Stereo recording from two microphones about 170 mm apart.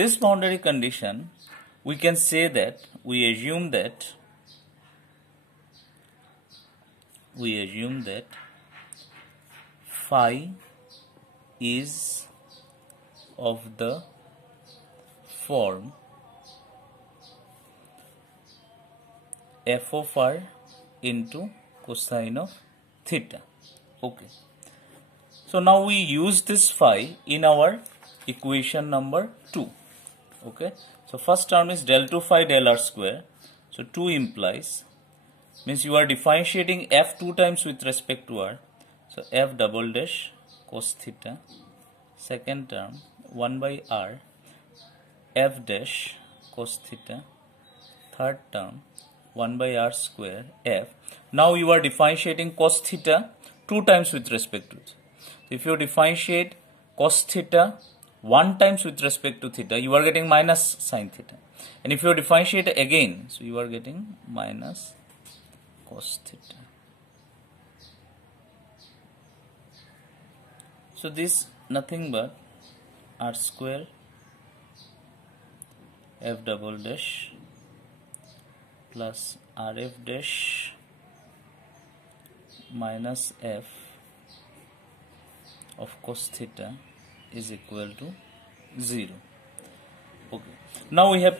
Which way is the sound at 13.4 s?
40° right (ahead or behind).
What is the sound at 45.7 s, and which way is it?
Speech, 45° right (ahead or behind).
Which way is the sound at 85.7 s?
40° right (ahead or behind).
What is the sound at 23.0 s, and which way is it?
Speech, 40° right (ahead or behind).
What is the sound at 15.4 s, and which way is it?
Speech, 45° right (ahead or behind).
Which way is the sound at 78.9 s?
40° right (ahead or behind).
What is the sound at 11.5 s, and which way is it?
Speech, 50° right (ahead or behind).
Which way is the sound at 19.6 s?
40° right (ahead or behind).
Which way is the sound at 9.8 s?
50° right (ahead or behind).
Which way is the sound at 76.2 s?
40° right (ahead or behind).